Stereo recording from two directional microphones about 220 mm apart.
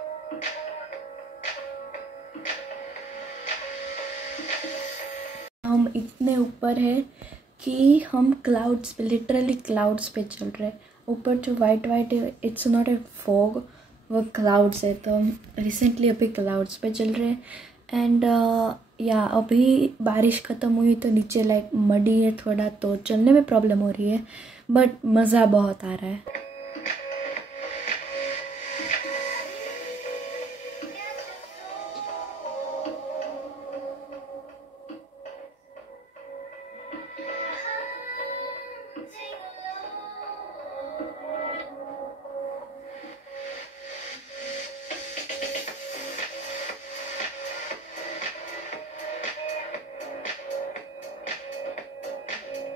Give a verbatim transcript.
हम इतने ऊपर है कि हम क्लाउड्स पे, लिटरली क्लाउड्स पे चल रहे हैं। ऊपर जो वाइट वाइट है, इट्स नॉट ए फॉग, वो क्लाउड्स है। तो हम रिसेंटली अभी क्लाउड्स पे चल रहे हैं। एंड या अभी बारिश ख़त्म हुई तो नीचे लाइक मडी है थोड़ा, तो चलने में प्रॉब्लम हो रही है, बट मज़ा बहुत आ रहा है।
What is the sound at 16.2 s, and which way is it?
Speech, 10° right (ahead or behind).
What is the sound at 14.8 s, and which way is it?
Speech, 25° right (ahead or behind).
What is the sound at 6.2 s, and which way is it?
Speech, 10° right (ahead or behind).